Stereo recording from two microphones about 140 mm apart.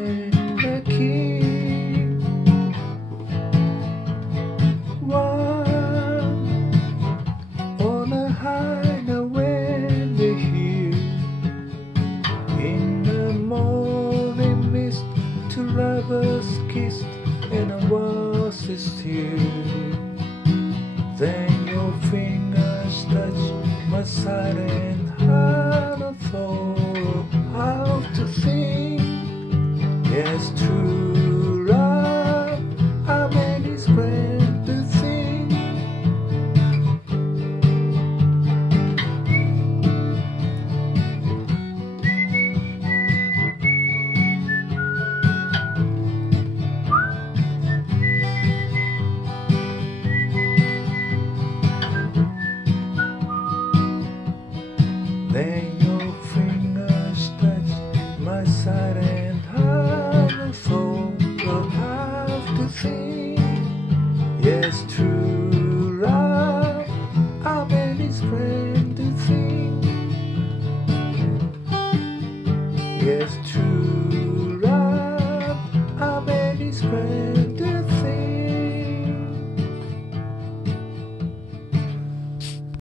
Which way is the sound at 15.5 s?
15° left (ahead or behind).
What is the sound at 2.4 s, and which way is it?
Music, 50° left (ahead or behind).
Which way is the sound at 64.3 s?
15° left (ahead or behind).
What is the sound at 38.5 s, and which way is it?
Music, 45° left (ahead or behind).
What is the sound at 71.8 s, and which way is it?
Music, 45° left (ahead or behind).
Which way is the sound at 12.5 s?
15° left (ahead or behind).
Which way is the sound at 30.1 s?
15° left (ahead or behind).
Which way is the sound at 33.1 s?
15° left (ahead or behind).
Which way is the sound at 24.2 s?
15° left (ahead or behind).